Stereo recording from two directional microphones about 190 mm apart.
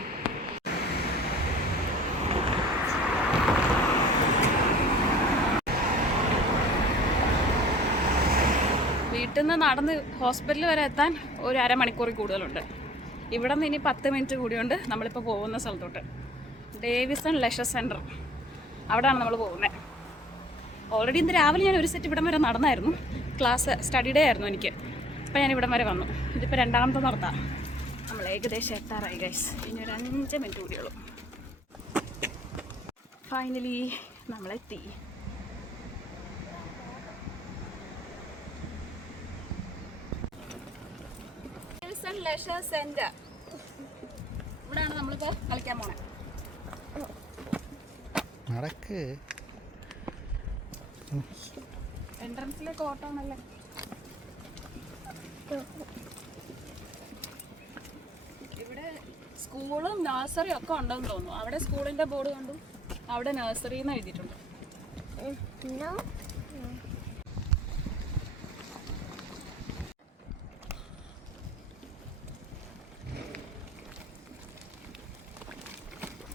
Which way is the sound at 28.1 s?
15° left (ahead or behind).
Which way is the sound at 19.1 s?
5° left (ahead or behind).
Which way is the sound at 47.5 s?
5° right (ahead or behind).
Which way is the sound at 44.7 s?
25° right (ahead or behind).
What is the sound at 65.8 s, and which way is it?
Speech, centre (ahead or behind).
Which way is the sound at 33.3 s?
10° left (ahead or behind).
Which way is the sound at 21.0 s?
5° left (ahead or behind).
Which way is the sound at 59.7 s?
10° right (ahead or behind).